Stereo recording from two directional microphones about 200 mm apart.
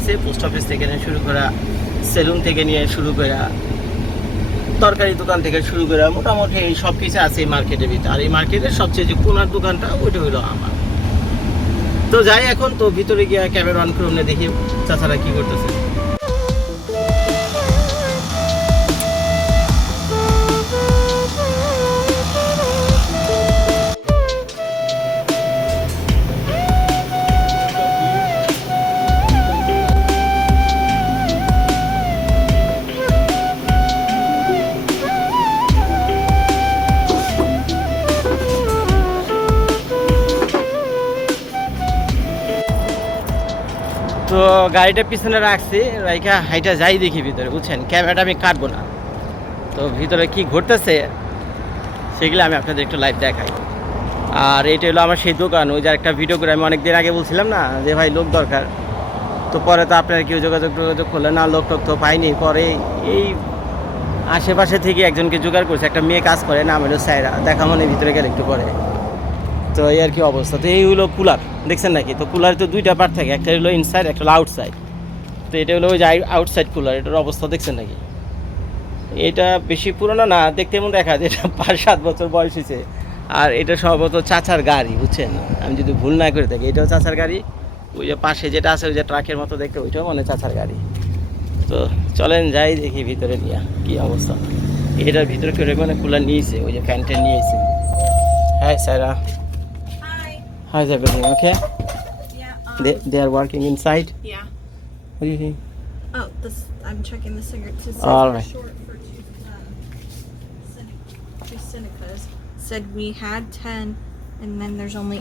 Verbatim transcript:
Post office থেকে নিয়ে শুরু করা, সেলুন থেকে নিয়ে শুরু করা, তরকারি দোকান থেকে শুরু করা, মোটামুটি এই সব কিছু আছে এই মার্কেটের ভিতরে। আর এই মার্কেটের সবচেয়ে যে কোনার দোকানটা ওইটা হলো আমার। তো যাই এখন তো ভিতরে গিয়ে ক্যামেরা অন করে দেখি চাচারা কি করতেছে। তো গাড়িটা পিছনে রাখছি, রাইখা হাইটা যাই দেখি ভিতরে, বুঝছেন, ক্যামেরাটা আমি কাটবো না। তো ভিতরে কি ঘটতেছে সেগুলো আমি আপনাদের একটু লাইভ দেখাই। আর এইটা হলো আমার সেই দোকান, ওই যে একটা ভিডিও করে আমি অনেকদিন আগে বলছিলাম না যে ভাই লোক দরকার। তো পরে তো আপনারা কেউ যোগাযোগ যোগাযোগ করলেন না, লোক টোক তো পাইনি। পরে এই আশেপাশে থেকে একজনকে জোগাড় করছে, একটা মেয়ে কাজ করে, নাম হলো সাইরা, দেখা মনে ভিতরে গেলে একটু পরে। তো এই আর কি অবস্থা। তো এই হলো কুলার, দেখছেন নাকি? তো কুলার তো দুইটা পার্ট থাকে, একটা হলো ইনসাইড, একটা হলো আউটসাইড। তো এটা হলো ওই যে আউটসাইড কুলার, এটার অবস্থা দেখছেন নাকি? এটা বেশি পুরোনো না, দেখতে এমন দেখা যায় এটা পাঁচ সাত বছর বয়স হয়েছে। আর এটা সম্ভবত চাচার গাড়ি, বুঝছেন, আমি যদি ভুল না করে থাকি এটাও চাচার গাড়ি। ওই যে পাশে যেটা আছে ওই যে ট্রাকের মতো দেখতে, ওইটাও মানে চাচার গাড়ি। তো চলেন যাই দেখি ভিতরে নিয়ে কী অবস্থা। এটার ভিতরে করে মানে কুলার নিয়েছে, ওই যে ফ্যানটা নিয়েছে। হ্যাঁ সাইরা, how's everything okay? Yeah. Um, they, they are working inside? Yeah. What do you think? Oh, this, I'm checking the cigarettes. It says All right. Short for two, um, Seneca, two Senecas. Said we had ten, and then there's only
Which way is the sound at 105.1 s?
25° left (ahead or behind).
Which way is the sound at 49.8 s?
10° left (ahead or behind).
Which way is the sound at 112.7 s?
Centre (ahead or behind).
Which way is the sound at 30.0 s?
Centre (ahead or behind).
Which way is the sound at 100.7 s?
25° left (ahead or behind).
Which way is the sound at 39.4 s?
Centre (ahead or behind).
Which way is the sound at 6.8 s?
Centre (ahead or behind).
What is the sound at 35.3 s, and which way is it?
Music, centre (ahead or behind).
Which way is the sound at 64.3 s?
20° left (ahead or behind).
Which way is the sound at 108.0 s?
10° left (ahead or behind).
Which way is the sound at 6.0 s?
15° right (ahead or behind).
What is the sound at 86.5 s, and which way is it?
Speech, 15° left (ahead or behind).